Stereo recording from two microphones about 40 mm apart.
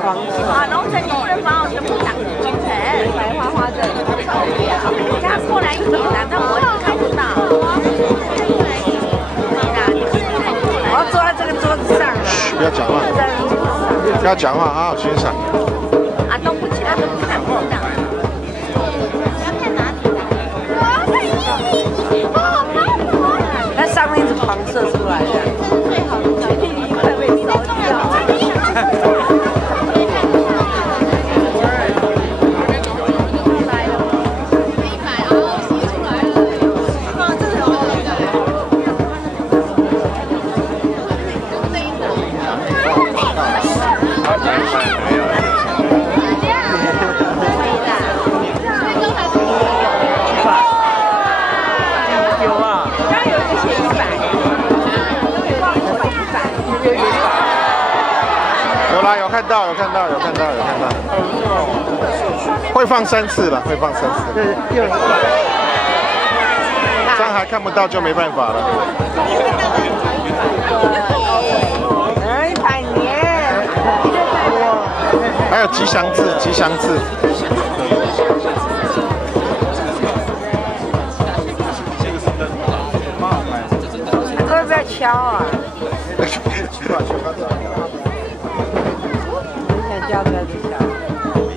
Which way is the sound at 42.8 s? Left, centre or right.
Left.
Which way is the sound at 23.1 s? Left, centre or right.
Left.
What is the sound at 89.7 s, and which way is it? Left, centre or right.
Music, left.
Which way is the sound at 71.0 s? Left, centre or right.
Left.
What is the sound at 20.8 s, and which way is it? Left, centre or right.
Music, left.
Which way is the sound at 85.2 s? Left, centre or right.
Left.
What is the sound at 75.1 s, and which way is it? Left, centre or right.
Speech, left.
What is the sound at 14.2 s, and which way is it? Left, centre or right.
Speech, centre.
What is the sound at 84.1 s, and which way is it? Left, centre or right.
Music, left.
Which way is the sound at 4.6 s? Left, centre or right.
Left.